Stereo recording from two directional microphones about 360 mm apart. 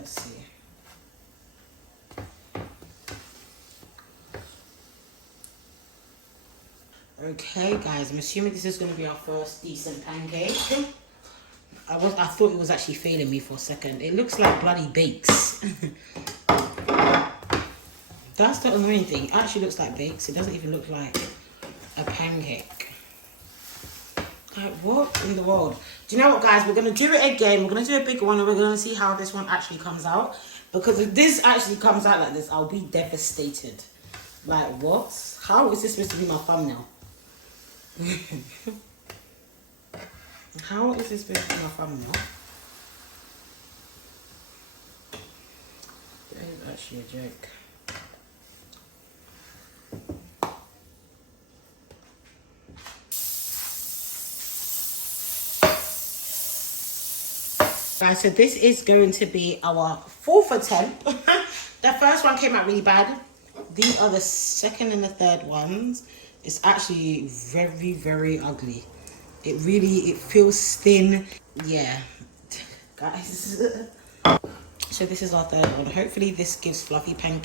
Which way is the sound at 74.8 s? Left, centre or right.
Right.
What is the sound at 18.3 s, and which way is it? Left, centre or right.
Speech, right.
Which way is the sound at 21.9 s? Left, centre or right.
Right.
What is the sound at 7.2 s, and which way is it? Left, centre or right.
Speech, right.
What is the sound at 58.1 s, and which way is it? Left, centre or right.
Speech, left.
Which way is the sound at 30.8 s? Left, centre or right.
Right.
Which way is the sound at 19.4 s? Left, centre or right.
Right.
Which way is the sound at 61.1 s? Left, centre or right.
Centre.